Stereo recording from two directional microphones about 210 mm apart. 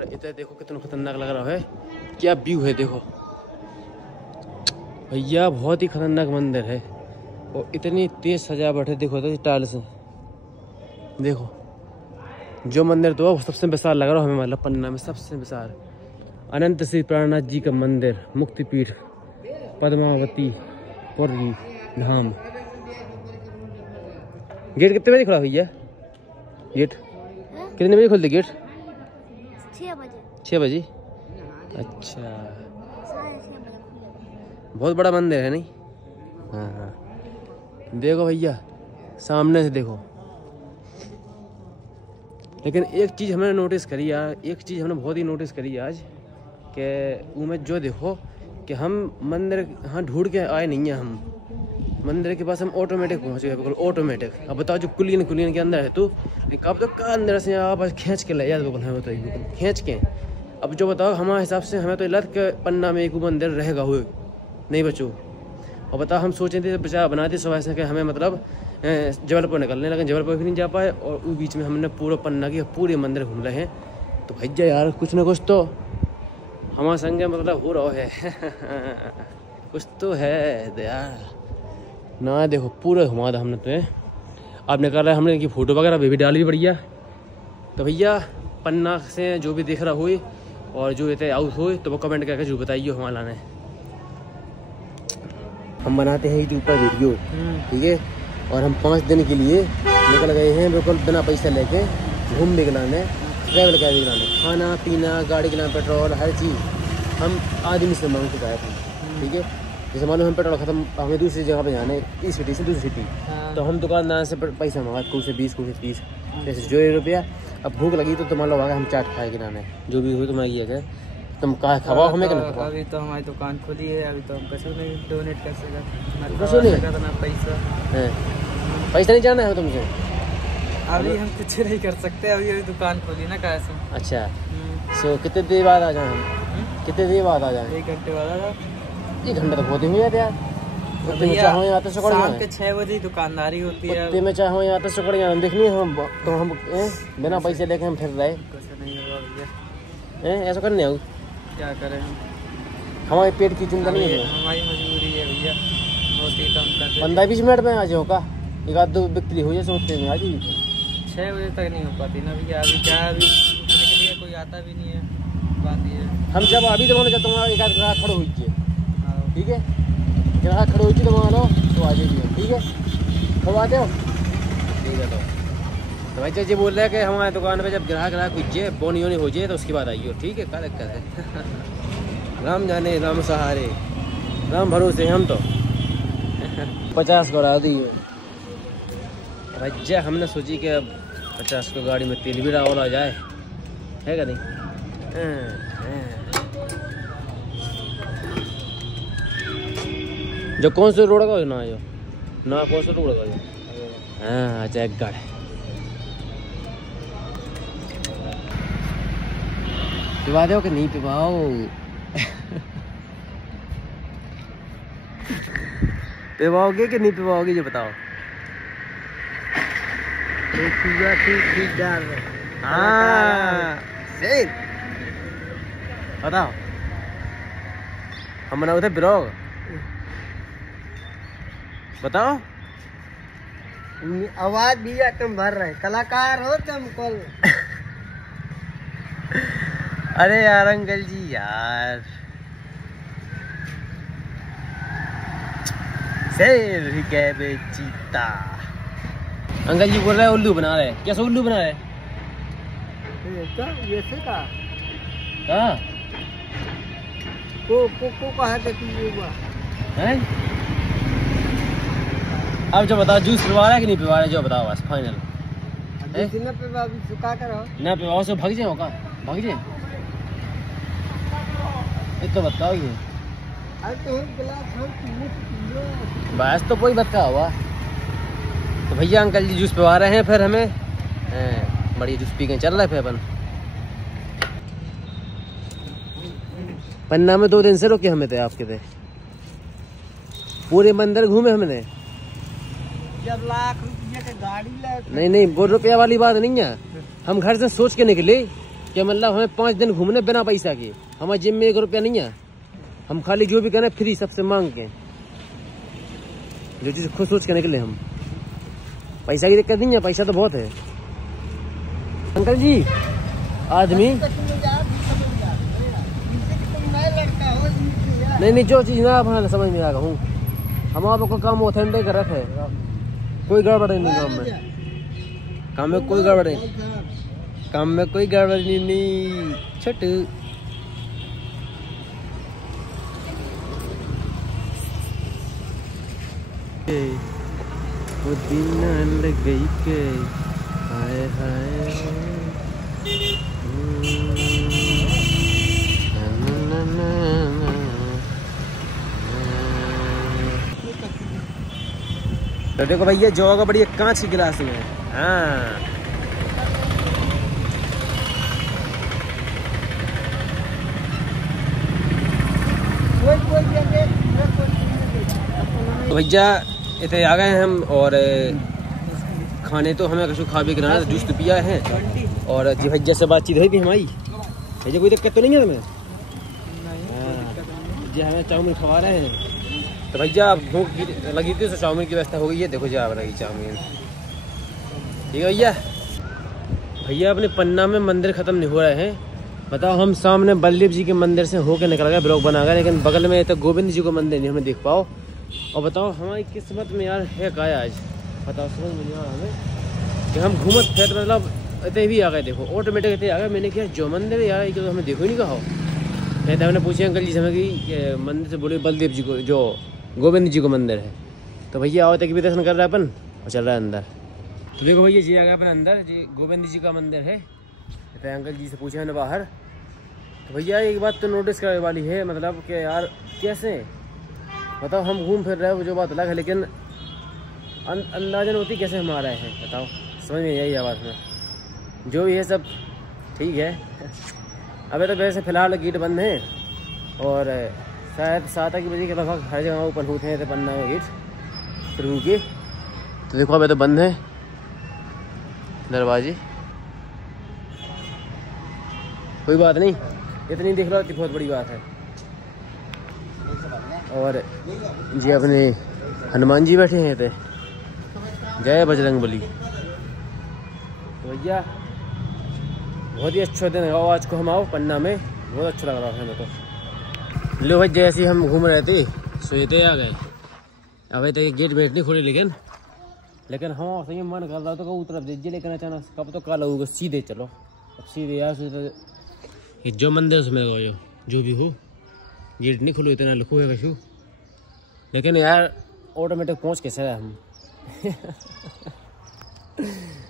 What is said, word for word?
इधर देखो कितना खतरनाक लग रहा है, क्या व्यू है देखो भैया, बहुत ही खतरनाक मंदिर है और इतनी तेज सजावट है। देखो तो टाइल से देखो, जो मंदिर तो सबसे विशाल लग रहा है हमें, मतलब पन्ना में सबसे विशाल अनंत श्री प्राणनाथ जी का मंदिर, मुक्तिपीठ पद्मावती पुरी धाम। गेट कितने बजे खुला भैया? गेट कितने बजे खुलते गेट? छः बजे। छः बजे अच्छा, बहुत बड़ा मंदिर है नहीं? हाँ हाँ देखो भैया सामने से देखो। लेकिन एक चीज़ हमने नोटिस करी यार, एक चीज़ हमने बहुत ही नोटिस करी आज कि वो में जो देखो कि हम मंदिर हाँ ढूंढ के आए नहीं हैं, हम मंदिर के पास हम ऑटोमेटिक पहुँच गए, बिल्कुल ऑटोमेटिक। अब बताओ जो कुलीन कुलीन के अंदर है तू, अब तो का अंदर से आप खींच के ले जाए बिल्कुल, हमें बताइए बिल्कुल खींच के। अब जो बताओ हमारे हिसाब से हमें तो लग के पन्ना में एक मंदिर रहेगा हुए नहीं बचो। और बताओ हम सोचे थे बचा बनाते सुबह से कि हमें मतलब जबलपुर निकलने, लेकिन जबलपुर भी नहीं जा पाए और उस बीच में हमने पूरा पन्ना की पूरे मंदिर घूम रहे हैं। तो भैया यार कुछ ना कुछ तो हमारे संग मतलब हो रहा है कुछ तो है यार ना। देखो पूरा घुमा था हमने तो, अब निकाल रहे हमने इनकी फ़ोटो वगैरह भी, भी डाली बढ़िया। तो भैया पन्ना से जो भी दिख रहा हुई और जो इतने आउट हुए तो वो कमेंट करके जो बताइए हमारा ने। हम बनाते हैं यूट्यूब पर वीडियो, ठीक है, और हम पाँच दिन के लिए निकल गए हैं बिल्कुल बिना पैसा लेके घूमने के लाने, ट्रैवल करने के लाने, खाना पीना गाड़ी के लाने पेट्रोल हर चीज़ हम आदमी से मांग के आए थे, ठीक है। जैसे मालूम हम पेट्रोल ख़त्म, हमें दूसरी जगह पे जाना है, इस सिटी से दूसरी सिटी, हाँ। तो हम दुकानदार से पैसा मंगा कुछ से बीस कुछ से तीस जैसे जो एक रुपया। अब भूख लगी तो मान लो आगे हम चाट खाए गिराने जो भी हुई तो मैं ये कह तुम कहा खवाओ हमें क्या ना। अभी तो हमारी दुकान खुली है, अभी तो हम कैसे नहीं डोनेट कर सकते, कैसे नहीं पैसा है, पैसा नहीं जाना है तुमसे, अभी हम कुछ नहीं कर सकते, अभी अभी दुकान खोली ना कैसे। अच्छा सो कितने देर बाद आ जाए हम, कितने देर बाद आ जाए? एक घंटे बाद आ जाओ। एक घंटा तो बहुत ही हुआ यार, चाहो यहाँ तो शाम के छः बजे दुकानदारी होती है, मैं चाहो यहाँ तो सुकड़ जाना देखनी हम तो हम बिना पैसे लेके हम फिर रहे, नहीं होगा भैया ऐसा करने आओ क्या करें हम, हमारे पेट की चिंता नहीं है, हमारी मजबूरी है भैया, होती तो हम करते। पंद्रह बीस मिनट में आ जाओ का, एक आध दो बिक्री हो जाए सोचते हैं आज ही, छः बजे तक नहीं हो पाती ना भैया, अभी क्या अभी रुकने के लिए कोई आता भी नहीं है, बात ये है। हम जब अभी तो जाता हूँ एक आध ग्राहक खड़े हुई ठीक है, ग्राहक खड़े हुई तो वहाँ लो तो आ जाइए, ठीक है, कब आते हो? ठीक है। तो तो भाई चाची बोल रहे हैं कि हमारे दुकान पे जब ग्राहक ग्राहक पूछिए बोनी होनी हो जाए तो उसके बाद आइए, ठीक है, क्या दिक्कत है राम जाने राम सहारे राम भरोसे हम तो पचास को उड़ा दी भैया। हमने सोची कि अब पचास को गाड़ी में तेल भी डाला जाए, है क्या नहीं? जो कौन से रोड का हो ना, जो ना कौन सा रोड का जो हाँ जयगढ़। पिवा दो कि नहीं पिवाओ पिवाओगे कि नहीं पिवाओगे ये बताओ। हाँ बताओ, हम बनाओ थे ब्लॉग, बताओ। आवाज भी तुम भर रहे कलाकार हो तुम कल अरे यार अंकल जी यार शेर के बेचीता। अंकल जी बोल रहे हैं उल्लू बना रहे, कैसे उल्लू बना रहे? ये का? Ko ko को कहा था कि हुआ हैं? अब जो बताओ जूस पिलवा रहा है कि नहीं पिलवा रहा है, जो बताओ बस फाइनल। न पिलवा सुखा कर हो न पिलवाओ से भाग जाओ का भाग जाए ये तो बताओ ये। अरे तो हम गिलास हम बस तो कोई बता हुआ तो भैया अंकल जी जूस पिलवा रहे हैं, फिर हमें बढ़िया जूस पी के चल रहा है। फिर अपन पन्ना में दो दिन से रुके हमें थे आपके थे, पूरे मंदिर घूमे हमने। जब लाख रुपया की गाड़ी ले नहीं नहीं वो रुपया वाली बात नहीं है, हम घर से सोच के निकले कि मतलब हमें पाँच दिन घूमने बिना पैसा के, हमारे जिम में एक रुपया नहीं है, हम खाली जो भी करें फ्री सबसे मांग के, जो चीज खुद सोच के निकले हम। पैसा की दिक्कत नहीं है, पैसा तो बहुत है। अंकल जी आदमी नहीं नहीं जो चीज ना आप समझ में आ गया हूँ, हम आपको काम ऑथेंटिक रखे, कोई गड़बड़ नहीं काम में, काम में कोई गड़बड़ नहीं, काम में कोई गड़बड़ नहीं, नहीं छोटू। वो दिन लग गई के हाय हाय तो देखो भैया जो होगा बढ़िया कांच की गिलास में। हाँ तो भैया इतने आ गए हम, और खाने तो हमें कुछ खा भी कराना, जूस तो पिया है, और जी भैया से बातचीत हुई थी हमारी। भैया कोई दिक्कत तो नहीं है तुम्हें? जी हमें चाउमीन खवा रहे हैं, तो भैया अब भूख लगी थी तो चाउमीन की व्यवस्था हो गई है। देखो जी आप लगी चाउमीन, ठीक है भैया। भैया अपने पन्ना में मंदिर ख़त्म नहीं हो रहे हैं, बताओ हम सामने बलदेव जी के मंदिर से होकर निकल गए, ब्लॉग बना गए, लेकिन बगल में तो गोविंद जी को मंदिर नहीं हमें देख पाओ। और बताओ हमारी किस्मत में यार है क्या आज, बताओ समझ में नहीं आ रहा हमें कि हम घूमत फिर मतलब इतने भी आ गए। देखो ऑटोमेटिक इतने आ गए, मैंने क्या जो मंदिर है यार तो हमें देखो ही नहीं कहा। कहते हमने पूछे अंकल जी से हमें कि मंदिर से बोले बलदेव जी को, जो गोविंद जी को मंदिर है। तो भैया आओ तक भी दर्शन कर रहा है अपन और चल रहा है अंदर। तो देखो भैया जी आ गया अपन अंदर, जी गोविंद जी का मंदिर है। तो अंकल जी से पूछा मैंने बाहर, तो भैया एक बात तो नोटिस करने वाली है, मतलब कि यार कैसे बताओ हम घूम फिर रहे हैं वो जो बात अलग है, लेकिन अंदाजन होती कैसे हम आ रहे हैं, बताओ समझ में यही आवाज़ में जो ये सब ठीक है। अभी तो वैसे फ़िलहाल गेट बंद है, और शायद सात आठ बजे के लगभग हर जगह ओपन होते हैं पन्ना में गेट शुरू के। तो देखो अभी तो बंद है दरवाजे, कोई बात नहीं, इतनी देख लो इतनी बहुत बड़ी बात है। और जी अपने हनुमान जी बैठे हैं, थे जय बजरंगबली। तो भैया बहुत ही अच्छा दिन है आज को, हम आओ पन्ना में, बहुत अच्छा लग रहा है हमें तो। लो भाई जैसे हम घूम रहे थे सोते आ गए, अभी तक गेट वेट नहीं खोली, लेकिन लेकिन हाँ सही मन कर रहा तो उतर दीजिए, लेकिन अचानक कब तो काला होगा, सीधे चलो अब सीधे यार सोचते जो मंदिर उसमें जो जो भी हो गेट नहीं खुलो, इतना लिखो है कशू, लेकिन यार ऑटोमेटिक पहुँच कैसे हम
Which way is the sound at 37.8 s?
5° left (ahead or behind).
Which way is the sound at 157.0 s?
20° left (ahead or behind).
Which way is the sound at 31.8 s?
Centre (ahead or behind).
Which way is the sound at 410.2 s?
55° left (ahead or behind).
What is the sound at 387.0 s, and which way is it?
A man's voice, centre (ahead or behind).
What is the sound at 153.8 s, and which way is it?
Speech, 10° right (ahead or behind).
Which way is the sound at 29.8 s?
5° left (ahead or behind).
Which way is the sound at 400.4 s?
Centre (ahead or behind).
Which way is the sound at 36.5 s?
5° left (ahead or behind).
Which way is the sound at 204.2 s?
5° left (ahead or behind).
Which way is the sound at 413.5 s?
5° left (ahead or behind).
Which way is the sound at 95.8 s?
10° left (ahead or behind).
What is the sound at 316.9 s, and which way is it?
Vehicle, 55° right (ahead or behind).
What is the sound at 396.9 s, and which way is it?
Speech, centre (ahead or behind).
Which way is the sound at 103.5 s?
15° left (ahead or behind).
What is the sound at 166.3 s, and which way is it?
Speech, 20° left (ahead or behind).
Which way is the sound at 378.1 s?
40° left (ahead or behind).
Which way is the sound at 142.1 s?
15° right (ahead or behind).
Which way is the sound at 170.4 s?
20° left (ahead or behind).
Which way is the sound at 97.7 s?
15° left (ahead or behind).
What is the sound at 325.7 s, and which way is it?
Speech, 5° right (ahead or behind).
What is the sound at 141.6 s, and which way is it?
Speech, 20° left (ahead or behind).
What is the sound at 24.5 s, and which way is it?
A man's voice, 10° left (ahead or behind).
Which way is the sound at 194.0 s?
Centre (ahead or behind).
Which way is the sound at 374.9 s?
35° left (ahead or behind).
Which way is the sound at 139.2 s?
20° left (ahead or behind).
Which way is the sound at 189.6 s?
Centre (ahead or behind).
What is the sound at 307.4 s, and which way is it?
Speech, 10° left (ahead or behind).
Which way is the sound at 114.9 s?
10° left (ahead or behind).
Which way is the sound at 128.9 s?
20° left (ahead or behind).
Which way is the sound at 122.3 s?
5° right (ahead or behind).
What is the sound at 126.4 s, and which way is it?
Speech, 20° left (ahead or behind).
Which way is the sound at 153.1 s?
20° left (ahead or behind).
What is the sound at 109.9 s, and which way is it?
A man's voice, 15° left (ahead or behind).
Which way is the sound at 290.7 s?
10° left (ahead or behind).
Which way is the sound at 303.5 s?
10° left (ahead or behind).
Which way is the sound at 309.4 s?
10° left (ahead or behind).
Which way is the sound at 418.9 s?
15° right (ahead or behind).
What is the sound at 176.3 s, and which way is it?
Speech, 5° left (ahead or behind).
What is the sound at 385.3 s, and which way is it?
Speech, 5° left (ahead or behind).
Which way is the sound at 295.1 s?
10° left (ahead or behind).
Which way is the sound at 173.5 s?
20° left (ahead or behind).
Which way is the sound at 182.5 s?
Centre (ahead or behind).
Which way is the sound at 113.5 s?
30° left (ahead or behind).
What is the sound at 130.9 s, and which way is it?
Speech, 10° right (ahead or behind).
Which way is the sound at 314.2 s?
55° right (ahead or behind).